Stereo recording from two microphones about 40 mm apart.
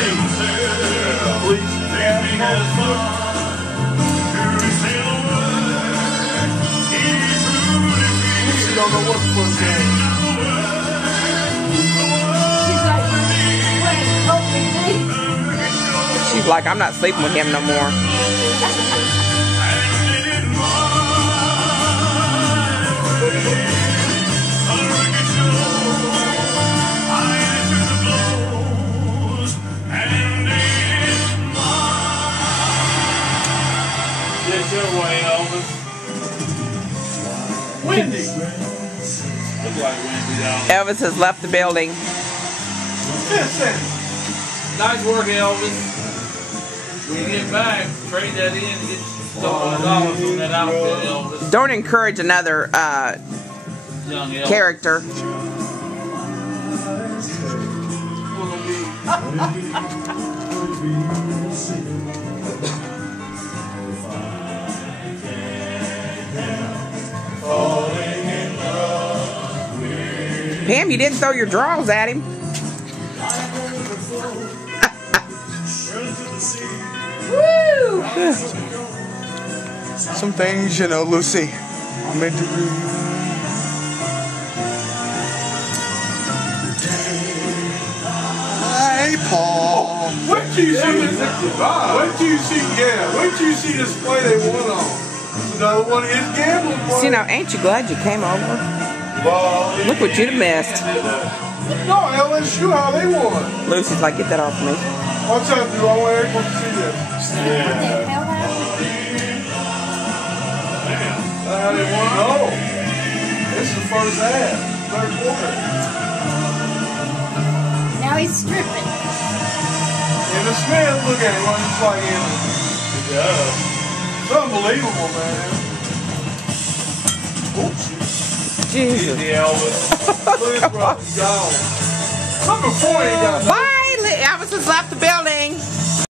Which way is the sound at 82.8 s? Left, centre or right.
Left.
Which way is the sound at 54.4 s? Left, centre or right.
Left.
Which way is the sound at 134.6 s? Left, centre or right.
Centre.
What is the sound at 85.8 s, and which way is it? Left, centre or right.
Music, left.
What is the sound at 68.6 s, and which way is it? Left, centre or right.
Choir, centre.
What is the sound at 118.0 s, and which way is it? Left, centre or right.
Music, right.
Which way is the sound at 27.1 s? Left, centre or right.
Centre.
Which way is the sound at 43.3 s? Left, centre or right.
Centre.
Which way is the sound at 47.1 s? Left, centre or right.
Left.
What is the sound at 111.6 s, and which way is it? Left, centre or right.
Speech, centre.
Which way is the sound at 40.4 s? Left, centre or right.
Centre.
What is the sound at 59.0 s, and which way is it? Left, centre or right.
Speech, centre.